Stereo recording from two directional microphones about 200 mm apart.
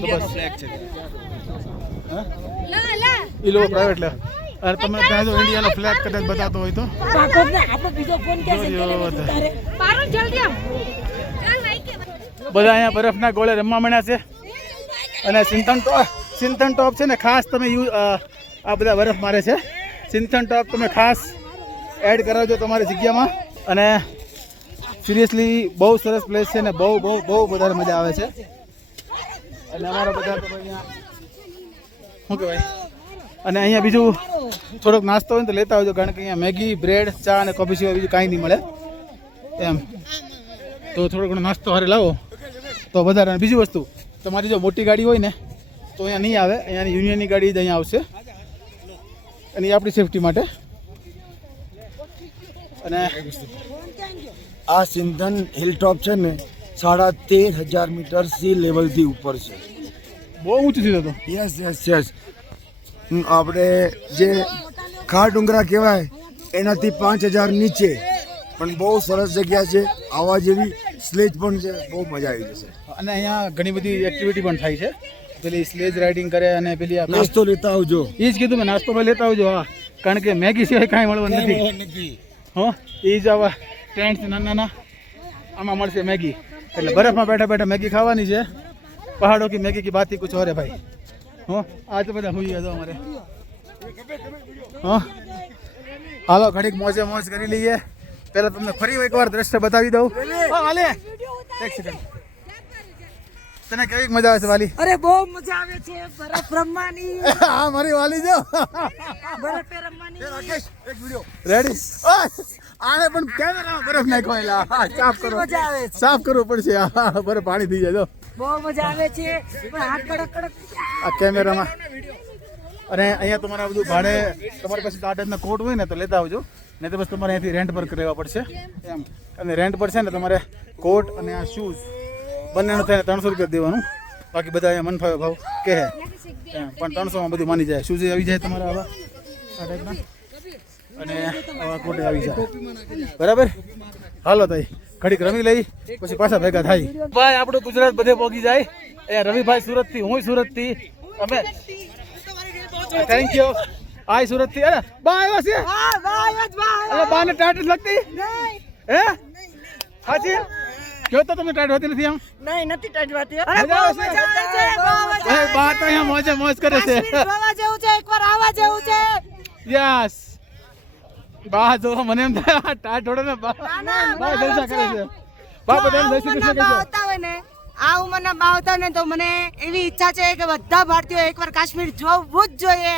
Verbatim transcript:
એ લોકો પ્રાઇવેટ લે અરે તમે ત્યાં જો ઇન્ડિયાનો ફ્લેગ કદાચ બતાતો હોય તો આપણો બીજો ફોન કેસે પારો જલ્દી આવ બધા અહીંયા બરફના ગોળે રમવા મળ્યા છે અને સિંથન ટોપ સિંથન ટોપ છે ને ખાસ તમે આ બધા બરફ મારે છે સિંથન ટોપ તમે ખાસ એડ કરાવજો તમારી જગ્યામાં અને સિરિયસલી બહુ સરસ પ્લેસ છે ને બહુ બહુ બહુ વધારે મજા આવે છે અને અમારા બધા તો અહીંયા શું કહેવાય અને અહીંયા બીજું થોડોક નાસ્તો હોય તો લેતા આવજો કારણ કે અહીંયા મેગી બ્રેડ ચા અને કોફી સિવાય બીજું કાંઈ નહીં મળે એમ તો થોડો ઘણો નાસ્તો હારે લાવો તો વધારે. બીજી વસ્તુ તમારી જો મોટી ગાડી હોય ને તો અહીંયા નહીં આવે, અહીંયાની યુનિયનની ગાડી જ અહીંયા આવશે અને એ આપણી સેફટી માટે. અને આ સિંધન હિલ ટોપ છે ને સાડા તેર હજાર મીટર સી લેવલથી ઉપર છે, બહુ ઊંચું થયું હતું. યસ યસ યસ આપણે જે ખાર ડુંગરા કહેવાય એનાથી પાંચ હજાર નીચે, પણ બહુ સરસ જગ્યા છે. આવા જેવી સ્લેજ પણ છે, બહુ મજા આવી જશે. અને અહીંયા ઘણી બધી એક્ટિવિટી પણ થાય છે, પેલી સ્લેજ રાઇડિંગ કરે અને પેલી નાસ્તો લેતા આવજો. એ જ કીધું મેં, નાસ્તો પણ લેતા આવજો. હા, કારણ કે મેગી સિવાય કાંઈ મળવાનું નથી. હા, એ જ આવા ટેન્ટ નાના નાના આમાં મળશે મેગી, એટલે બરફમાં બેઠા બેઠા મેગી ખાવાની છે. પહાડો કી મેગી કી બાત ही कुछ और है भाई. હા, આ તો બધા હુઈ હતો અમારે. હા, હાલો ઘડીક મોજે મોજ કરી લઈએ. પહેલાં તમને ફરી એકવાર દ્રશ્ય બતાવી દઉં. હા વાલે, એક સેકન્ડ. તને કેવી મજા આવે છે વાલી? અરે બહુ મજા આવે છે બરફ રમવાની. હા મારી વાલી જો બરફ રમવાની. રાકેશ એક વિડિયો રેડી. આને પણ કેમેરામાં બરફ નાખવાયેલા. હા, સાફ કરો, મજા આવે છે. સાફ કરવું પડશે. હા, બરફ પાણી થઈ જાય. જો બહુ મજા આવે છે, પણ હાથ કડક કડક આ કેમેરામાં. અને અહીંયા તમારા બધું ભાડે તમારી પાસે આટના કોટ હોય ને તો લેતા આવજો, નહીં તો બસ તમારે અહીંયાથી રેન્ટ પર રહેવા પડશે એમ. અને રેન્ટ પર છે ને તમારે કોટ અને આ શૂઝ બંનેનું થઈને ત્રણસો રૂપિયા દેવાનું. બાકી બધા અહીંયા મન ફાવે ભાવ કહે એમ, પણ ત્રણસોમાં બધું માની જાય. શૂઝ આવી જાય તમારા આવા આ ટાઈપના અને આવા કોટે આવી જાય. બરાબર, હાલો તાઈ ઘડીક રમી લઈ પછી પાછા ભેગા થાય. ભાઈ આપણું ગુજરાત બધે પહોંચી જાય. એ રવિભાઈ સુરતથી, હું સુરતથી, અમે થેન્ક યુ. આય સુરતથી. અરે બા આવ્યા છે. હા બા આવ્યા જ. બા અરે બાને ટાટ લગતી નહીં હે? સાચી કયો તો તમે ટાટ હોતી નથી આમ? નહીં નથી ટાટ હોતી. અરે બહુ મજા આવે છે. બહુ મજા. બા તો અહીંયા મોજે મોજ કરે છે. જોવા જેવું છે, એકવાર આવા જેવું છે. યસ, બા જો મને એમ થાય ટાટ હોડે ને બા બા જલસા કરે છે. બા બધાને જય શ્રી કૃષ્ણ કહેજો. આવતા હોય ને આ ઉંમરના બા આવતા ને તો મને એવી ઈચ્છા છે કે બધા ભારતીયો એકવાર કાશ્મીર જોવું જ જોઈએ.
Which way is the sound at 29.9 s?
15° left (ahead or behind).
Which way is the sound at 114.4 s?
15° left (ahead or behind).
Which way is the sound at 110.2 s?
Centre (ahead or behind).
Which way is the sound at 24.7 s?
30° left (ahead or behind).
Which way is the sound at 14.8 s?
60° left (ahead or behind).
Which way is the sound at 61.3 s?
40° left (ahead or behind).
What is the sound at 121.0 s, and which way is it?
Speech, 15° left (ahead or behind).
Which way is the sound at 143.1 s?
Centre (ahead or behind).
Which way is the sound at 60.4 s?
10° left (ahead or behind).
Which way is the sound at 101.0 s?
30° right (ahead or behind).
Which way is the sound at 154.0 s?
Centre (ahead or behind).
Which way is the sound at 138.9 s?
35° left (ahead or behind).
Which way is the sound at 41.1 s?
15° left (ahead or behind).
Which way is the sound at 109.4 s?
15° right (ahead or behind).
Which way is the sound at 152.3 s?
75° left (ahead or behind).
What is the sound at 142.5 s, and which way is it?
Speech, 50° left (ahead or behind).